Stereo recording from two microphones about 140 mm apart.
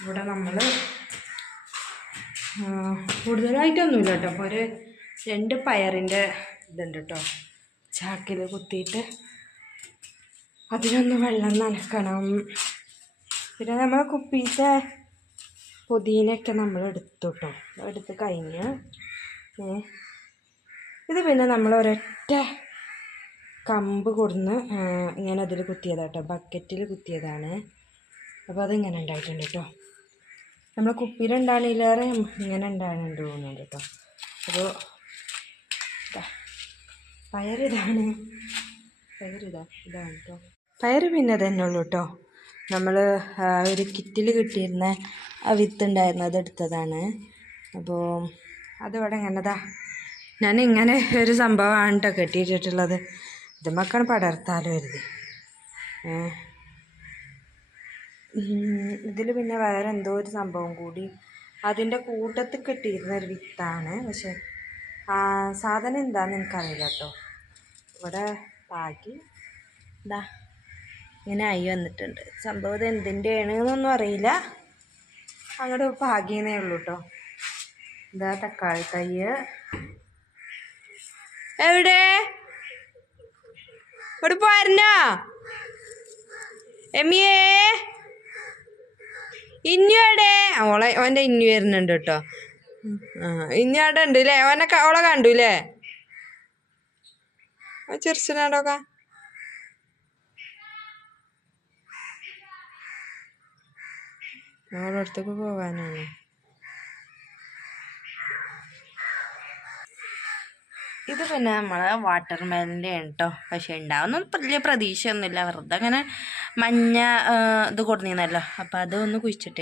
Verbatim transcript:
ഇവിടെ നമ്മൾ കൂടുതലായിട്ടൊന്നുമില്ല കേട്ടോ. അപ്പോൾ ഒരു രണ്ട് പയറിൻ്റെ ഇതുണ്ട് കേട്ടോ, ചാക്കിൽ കുത്തിയിട്ട് അതിനൊന്ന് വെള്ളം നനക്കണം. പിന്നെ നമ്മളെ കുപ്പിയിലത്തെ പുതിനയൊക്കെ നമ്മൾ എടുത്തു കേട്ടോ, എടുത്ത് കഴിഞ്ഞ് ഇത് പിന്നെ നമ്മൾ ഒരൊറ്റ കമ്പ് കൊടുന്ന് ഇങ്ങനെ അതിൽ കുത്തിയതാണ് കേട്ടോ, ബക്കറ്റിൽ കുത്തിയതാണ്. അപ്പോൾ അതിങ്ങനെ ഉണ്ടായിട്ടുണ്ട് കേട്ടോ. നമ്മൾ കുപ്പിയിലുണ്ടാകുന്നതിലേറെ ഇങ്ങനെ ഉണ്ടാകുന്നുണ്ട് തോന്നുന്നുണ്ട് കേട്ടോ. അപ്പോൾ പയറിതാണ് പയറിതാ ഇതാണ് കേട്ടോ. പയർ പിന്നെ തന്നെ ഉള്ളൂ കേട്ടോ. നമ്മൾ ഒരു കിറ്റിൽ കിട്ടിയിരുന്ന ആ വിത്തുണ്ടായിരുന്നു, അതെടുത്തതാണ്. അപ്പോൾ അതിവിടെ ഇങ്ങനെതാ ഞാൻ ഇങ്ങനെ ഒരു സംഭവമാണ് കേട്ടോ കെട്ടിയിട്ടിട്ടുള്ളത്. ഇത് മക്കൾ പടർത്താലോ കരുതി. ഇതിൽ പിന്നെ വേറെ എന്തോ ഒരു സംഭവം കൂടി അതിൻ്റെ കൂട്ടത്തിൽ കെട്ടിയിരുന്ന ഒരു വിത്താണ്. പക്ഷെ സാധനം എന്താണെന്ന് എനിക്കറിയില്ല കേട്ടോ. ഇവിടെ പാക്കി ഇതാ ഇങ്ങനെ ആയി വന്നിട്ടുണ്ട്. സംഭവം എന്തിൻ്റെ ആണെന്നൊന്നും അറിയില്ല, അങ്ങോട്ട് പാകിയെന്നേ ഉള്ളൂ കേട്ടോ. ഇതാ തക്കാളി തൈ എവിടെ ഇവിടെ പോരണോ എമ്മിയേ ഇന്നുവിടെ ഓളെ ഓൻ്റെ ഇന്നു വരുന്നുണ്ട് കേട്ടോ. ആ ഇന്നു അവിടെ ഉണ്ട് അല്ലേ, ഓനെ ഓളെ കണ്ടു അല്ലേ ചെറിച്ചനാടൊക്കെ. ഓളടുത്തേക്ക് പോകാനാണ്. ഇത് പിന്നെ നമ്മളെ വാട്ടർ മെലൻ്റെ ആണ് കേട്ടോ. പക്ഷെ ഉണ്ടാവുന്ന വലിയ പ്രതീക്ഷയൊന്നുമില്ല, വെറുതെ അങ്ങനെ മഞ്ഞ ഇത് കൊടുന്നിരുന്നല്ലോ. അപ്പം അതൊന്ന് കുഴിച്ചിട്ട്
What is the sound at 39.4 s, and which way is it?
Speech, 40° left (ahead or behind).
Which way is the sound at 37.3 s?
45° left (ahead or behind).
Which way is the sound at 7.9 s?
Centre (ahead or behind).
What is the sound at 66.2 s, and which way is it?
Speech, 5° left (ahead or behind).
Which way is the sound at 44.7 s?
30° right (ahead or behind).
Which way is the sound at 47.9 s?
15° right (ahead or behind).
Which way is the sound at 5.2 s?
5° right (ahead or behind).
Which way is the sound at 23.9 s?
35° left (ahead or behind).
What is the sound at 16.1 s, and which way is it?
A woman's voice, 30° left (ahead or behind).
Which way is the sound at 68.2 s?
20° left (ahead or behind).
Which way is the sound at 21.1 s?
25° left (ahead or behind).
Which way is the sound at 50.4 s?
25° right (ahead or behind).